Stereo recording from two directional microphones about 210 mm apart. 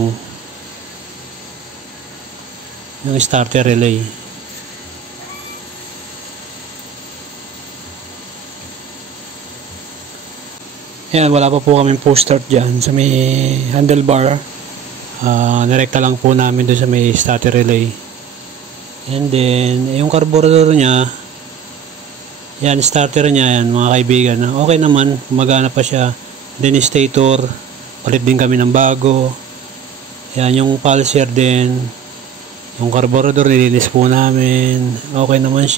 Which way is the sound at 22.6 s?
35° right (ahead or behind).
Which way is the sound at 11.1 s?
30° right (ahead or behind).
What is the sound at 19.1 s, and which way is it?
Speech, 30° right (ahead or behind).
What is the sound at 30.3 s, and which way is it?
Speech, 30° right (ahead or behind).